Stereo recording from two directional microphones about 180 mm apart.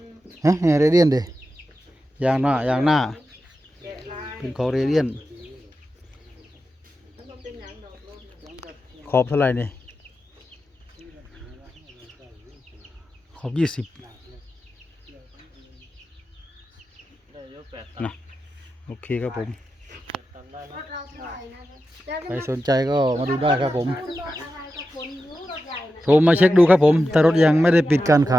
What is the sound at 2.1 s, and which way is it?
Speech, 5° right (ahead or behind).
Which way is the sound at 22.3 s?
15° right (ahead or behind).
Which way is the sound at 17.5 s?
25° right (ahead or behind).